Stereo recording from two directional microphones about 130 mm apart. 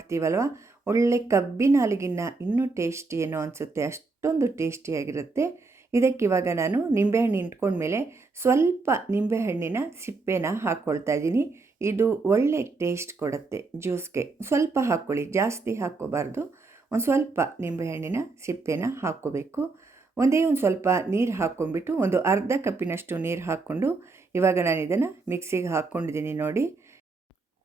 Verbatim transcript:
ಹಾಕ್ತೀವಲ್ವ, ಒಳ್ಳೆ ಕಬ್ಬಿನ ಹಾಲಿಗಿನ್ನ ಇನ್ನೂ ಟೇಸ್ಟಿ ಏನೋ ಅನಿಸುತ್ತೆ, ಅಷ್ಟೊಂದು ಟೇಸ್ಟಿಯಾಗಿರುತ್ತೆ. ಇದಕ್ಕೆ ಇವಾಗ ನಾನು ನಿಂಬೆಹಣ್ಣು ಹಿಂಡ್ಕೊಂಡ್ಮೇಲೆ ಸ್ವಲ್ಪ ನಿಂಬೆಹಣ್ಣಿನ ಸಿಪ್ಪೆನ ಹಾಕ್ಕೊಳ್ತಾ ಇದ್ದೀನಿ. ಇದು ಒಳ್ಳೆ ಟೇಸ್ಟ್ ಕೊಡುತ್ತೆ ಜ್ಯೂಸ್ಗೆ. ಸ್ವಲ್ಪ ಹಾಕ್ಕೊಳ್ಳಿ, ಜಾಸ್ತಿ ಹಾಕ್ಕೋಬಾರ್ದು. ಒಂದು ಸ್ವಲ್ಪ ನಿಂಬೆಹಣ್ಣಿನ ಸಿಪ್ಪೆನ ಹಾಕ್ಕೋಬೇಕು. ಒಂದೇ ಒಂದು ಸ್ವಲ್ಪ ನೀರು ಹಾಕ್ಕೊಂಡ್ಬಿಟ್ಟು ಒಂದು ಅರ್ಧ ಕಪ್ಪಿನಷ್ಟು ನೀರು ಹಾಕ್ಕೊಂಡು ಇವಾಗ ನಾನು ಇದನ್ನು ಮಿಕ್ಸಿಗೆ ಹಾಕ್ಕೊಂಡಿದ್ದೀನಿ ನೋಡಿ.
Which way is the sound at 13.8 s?
20° right (ahead or behind).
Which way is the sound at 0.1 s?
20° right (ahead or behind).